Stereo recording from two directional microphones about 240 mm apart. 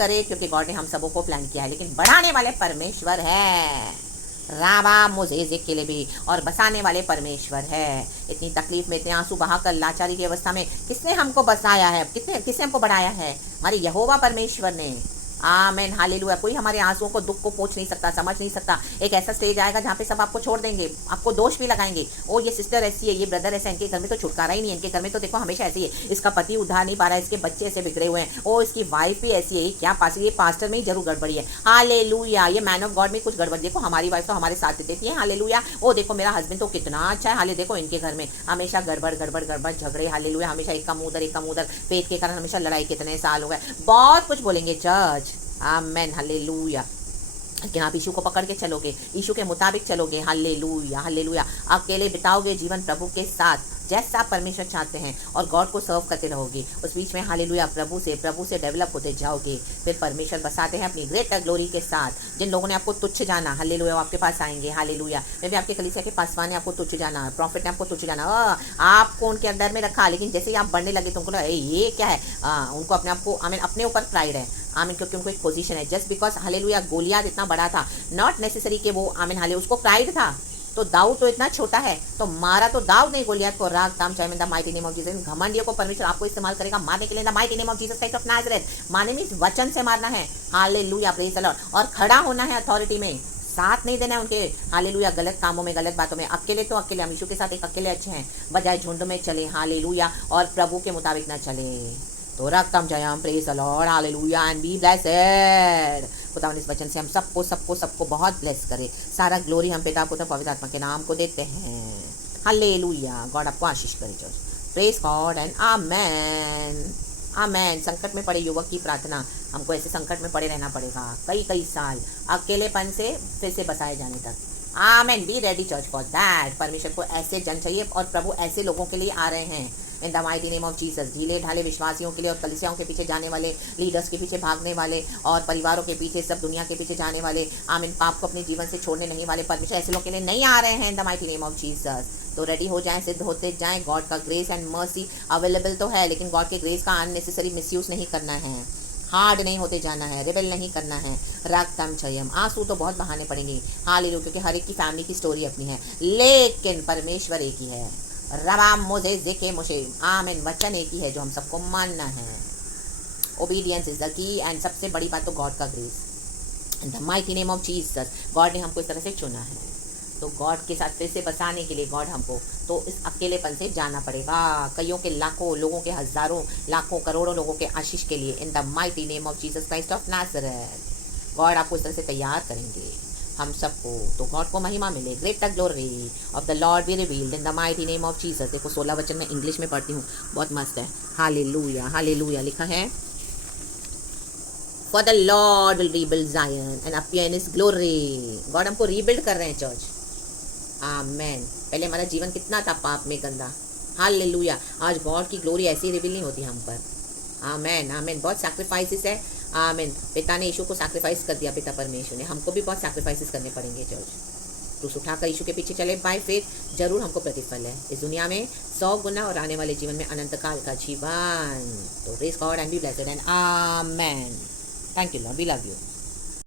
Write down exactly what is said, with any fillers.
करे, क्योंकि गॉड ने हम सबों को प्लान किया है, लेकिन बढ़ाने वाले परमेश्वर है। राबा मोजेज़ेक के लिए भी, और बसाने वाले परमेश्वर है। इतनी तकलीफ में, इतने आंसू बहाकर, लाचारी की अवस्था में किसने हमको बसाया है, कितने किसने हमको बढ़ाया है? हमारे यहोवा परमेश्वर ने। आमीन, हालेलुया। कोई हमारे आंसुओं को, दुख को पोंछ नहीं सकता, समझ नहीं सकता। एक ऐसा स्टेज आएगा जहाँ पे सब आपको छोड़ देंगे, आपको दोष भी लगाएंगे। ओ ये सिस्टर ऐसी है, ये ब्रदर ऐसा, इनके घर में तो छुटकारा ही नहीं है, इनके घर में तो देखो हमेशा ऐसी है, इसका पति उधार नहीं पा रहा है, इसके बच्चे ऐसे बिगड़े हुए हैं, ओ इसकी वाइफ भी ऐसी है, क्या पास, ये पास्टर में ही जरूर गड़बड़ी है। हालेलुया, ये मैन ऑफ गॉड में कुछ गड़बड़, देखो हमारी वाइफ तो हमारे साथ देती है। हालेलुया। ओ देखो मेरा हस्बैंड तो कितना अच्छा है, हाले देखो इनके घर में हमेशा गड़बड़ गड़बड़ गड़बड़ झगड़े। हालेलुया, हमेशा एक कम उधर एक कम उधर, पेट के कारण हमेशा लड़ाई, कितने साल हो गए, बहुत कुछ बोलेंगे जज। आमेन, हालेलुया। लेकिन आप यीशु को पकड़ के चलोगे, यीशु के मुताबिक चलोगे, हालेलुया हालेलुया, अकेले बिताओगे जीवन प्रभु के साथ, जैसा आप परमेश्वर चाहते हैं, और गॉड को सर्व करते रहोगे उस बीच में। हालेलुया, प्रभु से प्रभु से डेवलप होते जाओगे, फिर परमेश्वर बसाते हैं अपनी ग्रेटर ग्लोरी के साथ। जिन लोगों ने आपको तुच्छ जाना, हालेलुया, वो आपके पास आएंगे। हालेलुया, मैं भी आपके कलीसिया के पासवान ने आपको तुच्छ जाना, प्रॉफिट ने आपको तुच्छ जाना, आपको उनके अंदर में रखा, लेकिन जैसे ही आप बढ़ने लगे तो उनको लगा ये क्या है, आ, उनको अपने आपको आमीन अपने ऊपर प्राइड है। आमीन, क्योंकि उनको एक पोजीशन है। जस्ट बिकॉज हालेलुया गोलियात इतना बड़ा था, नॉट नेसेसरी कि वो आमीन हाले उसको प्राइड था। तो दाऊद तो इतना छोटा है, तो मारा तो दाऊद नहीं गोलियात को, राग ताम चाहे the mighty name of Jesus. घमंडियों को परमेश्वर आपको इस्तेमाल करेगा मारने के लिए, the mighty name of Jesus Christ of Nazareth. मारने में वचन से मारना है। Hallelujah, praise the Lord. और खड़ा होना है अथॉरिटी में, साथ नहीं देना है उनके, हालेलुया, गलत कामों में, गलत बातों में। अकेले तो अकेले, हम यीशु के साथ एक अकेले अच्छे हैं, बजाय झुंड में चले। हालेलुया, और प्रभु के मुताबिक ना चले। तो रखतम Jayam, praise the Lord, hallelujah, and be blessed. खुदावंद इस वचन से हम सबको सबको सबको बहुत ब्लेस करे। सारा ग्लोरी हम पिता पुत्र पवित्र आत्मा के नाम को देते हैं। हालेलुया, गॉड आपको आशीष करे चर्च। प्रेज गॉड एंड आमेन आमेन। संकट में पड़े युवक की प्रार्थना, हमको ऐसे संकट में पड़े रहना पड़ेगा कई कई साल, अकेलेपन से फिर से बसाए जाने तक। आमेन, be ready church for that. परमेश्वर को ऐसे जन चाहिए, और प्रभु ऐसे लोगों के लिए आ रहे हैं। In the mighty name of Jesus, ढीले ढाले विश्वासियों के लिए, और कलीसियाओं के पीछे जाने वाले, लीडर्स के पीछे भागने वाले, और परिवारों के पीछे, सब दुनिया के पीछे जाने वाले, आमीन, पाप को अपने जीवन से छोड़ने नहीं वाले, परमेश्वर ऐसे लोगों के लिए नहीं आ रहे हैं। In the mighty name of Jesus. तो रेडी हो जाएं, सिद्ध होते जाएं। गॉड का ग्रेस एंड मर्सी अवेलेबल तो है, लेकिन गॉड के ग्रेस का अननेसेसरी मिसयूज नहीं करना है, हार्ड नहीं होते जाना है, रिबेल नहीं करना है। रक्तम चयम, आंसू तो बहुत बहाने पड़ेंगे, हालेलुया, क्योंकि हर एक की फैमिली की स्टोरी अपनी है, लेकिन परमेश्वर एक ही है। रबा मोजेज़ेक मोशे, आमीन, वचन एक ही है जो हम सबको मानना है। Obedience is the key, and सबसे बड़ी बात तो गॉड का grace. In the mighty name of Jesus, God ने हमको इस तरह से चुना है, तो गॉड के साथ फिर से बसाने के लिए गॉड हमको तो इस अकेलेपन से जाना पड़ेगा। कईयों के लाखों, लोगों के हजारों, लाखों, करोड़ों लोगों के आशीष के लिए। In the mighty name of Jesus Christ of Nazareth, God आपको इस तरह से तैयार करेंगे हम सबको, तो गॉड को महिमा मिले। Greater glory of the Lord be revealed in the mighty name of Jesus. देखो सोलह वचन में इंग्लिश में पढ़ती हूँ, बहुत मस्त है। हालेलुया हालेलुया लिखा है, for the Lord will rebuild Zion and appear in his glory. God हमको रीबिल्ड कर रहे हैं चर्च। आमेन। पहले हमारा जीवन कितना था पाप में गंदा, हालेलुया, आज गॉड की ग्लोरी ऐसी रिवील नहीं होती हम पर। आमेन आमेन। बहुत सैक्रिफाइसेस है। आमीन। पिता ने यीशु को सैक्रिफाइस कर दिया, पिता परमेश्वर ने, हमको भी बहुत सैक्रिफाइसेस करने पड़ेंगे चर्च। क्रूस उठाकर यीशु के पीछे चले बाय फेथ, जरूर हमको प्रतिफल है इस दुनिया में सौ गुना, और आने वाले जीवन में अनंत काल का जीवन। तो praise God and be blessed and amen. Thank you Lord, we love you.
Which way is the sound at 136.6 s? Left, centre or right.
Centre.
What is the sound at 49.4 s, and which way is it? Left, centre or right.
Speech, centre.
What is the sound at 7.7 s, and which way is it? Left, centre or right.
Speech, centre.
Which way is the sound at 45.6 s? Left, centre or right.
Centre.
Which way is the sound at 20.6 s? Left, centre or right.
Centre.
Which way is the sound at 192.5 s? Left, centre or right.
Centre.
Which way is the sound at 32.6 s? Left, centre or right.
Centre.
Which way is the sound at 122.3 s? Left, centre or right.
Centre.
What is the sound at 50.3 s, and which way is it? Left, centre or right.
Speech, centre.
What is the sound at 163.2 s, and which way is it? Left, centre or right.
Speech, centre.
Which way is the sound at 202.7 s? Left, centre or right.
Centre.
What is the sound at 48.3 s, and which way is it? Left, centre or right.
Speech, centre.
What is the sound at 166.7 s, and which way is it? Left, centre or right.
Speech, centre.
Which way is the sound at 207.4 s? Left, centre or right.
Centre.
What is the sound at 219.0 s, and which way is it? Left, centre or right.
Speech, centre.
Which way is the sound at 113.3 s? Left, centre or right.
Centre.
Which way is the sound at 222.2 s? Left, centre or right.
Centre.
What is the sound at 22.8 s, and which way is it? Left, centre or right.
Speech, centre.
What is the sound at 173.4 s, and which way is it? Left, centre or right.
Speech, centre.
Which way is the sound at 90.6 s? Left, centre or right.
Centre.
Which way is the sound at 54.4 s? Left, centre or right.
Centre.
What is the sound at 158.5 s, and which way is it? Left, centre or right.
Speech, centre.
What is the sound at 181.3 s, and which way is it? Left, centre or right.
Speech, centre.